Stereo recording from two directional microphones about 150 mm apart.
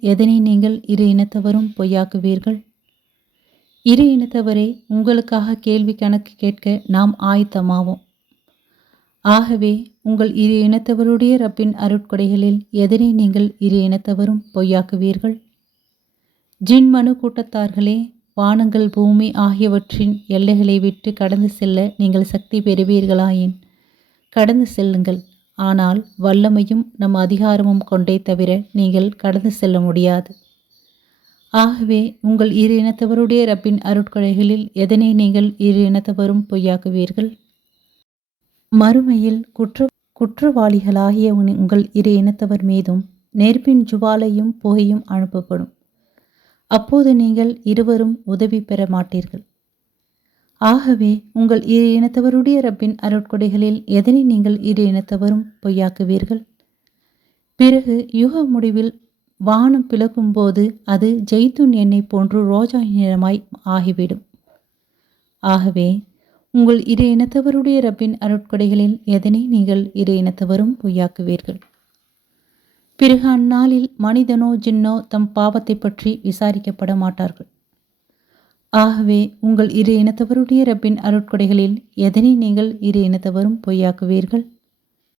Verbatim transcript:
எதனை நீங்கள் இரு இனத்தவரும் பொய்யாக்குவீர்கள்? இரு இனத்தவரே, உங்களுக்காக கேள்வி கணக்கு கேட்க நாம் ஆயத்தமாவோம். ஆகவே உங்கள் இரு இனத்தவருடைய ரப்பின் அருட்கொடைகளில் எதனை நீங்கள் இரு இனத்தவரும் பொய்யாக்குவீர்கள்? ஜின்மனு கூட்டத்தார்களே, வானங்கள் பூமி ஆகியவற்றின் எல்லைகளை விட்டு கடந்து செல்ல நீங்கள் சக்தி பெறுவீர்களாயின் கடந்து செல்லுங்கள். ஆனால் வல்லமையும் நம் அதிகாரமும் கொண்டே தவிர நீங்கள் கடந்து செல்ல முடியாது. ஆகவே உங்கள் இரு இனத்தவருடைய ரப்பின் அருட்கொடைகளில் எதனை நீங்கள் இரு இனத்தவரும் பொய்யாக்குவீர்கள்? மறுமையில் குற்ற குற்றவாளிகளாகிய உங்கள் இரு இனத்தவர் மீதும் நெருப்பின் ஜுவாலையும் புகையும் அனுப்பப்படும். அப்போது நீங்கள் இருவரும் உதவி பெற மாட்டீர்கள். ஆகவே உங்கள் இரு இனத்தவருடைய ரப்பின் அருட்கொடைகளில் எதனை நீங்கள் இரு இனத்தவரும் பொய்யாக்குவீர்கள்? பிறகு யுக முடிவில் வானம் பிளக்கும் போது அது ஜெய்தூன் எண்ணெய் போன்று ரோஜா நிறமாய் ஆகிவிடும். ஆகவே உங்கள் இரு இனத்தவருடைய ரப்பின் அருட்கொடைகளில் எதனை நீங்கள் இரு இனத்தவரும் பொய்யாக்குவீர்கள்? பிறகு அந்நாளில் மனிதனோ ஜின்னோ தம் பாவத்தை பற்றி விசாரிக்கப்பட மாட்டார்கள். ஆகவே உங்கள் இரு இனத்தவருடைய ரப்பின் அருட்கொடைகளில் எதனை நீங்கள் இரு இனத்தவரும் பொய்யாக்குவீர்கள்?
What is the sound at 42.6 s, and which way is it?
A woman's voice, 25° right (ahead or behind).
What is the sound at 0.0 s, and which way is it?
A woman's voice, 30° right (ahead or behind).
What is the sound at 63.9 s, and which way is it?
A woman's voice, 35° right (ahead or behind).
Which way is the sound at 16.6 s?
30° right (ahead or behind).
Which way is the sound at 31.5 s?
35° right (ahead or behind).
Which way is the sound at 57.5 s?
25° right (ahead or behind).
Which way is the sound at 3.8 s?
30° right (ahead or behind).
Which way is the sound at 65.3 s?
35° right (ahead or behind).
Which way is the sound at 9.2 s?
30° right (ahead or behind).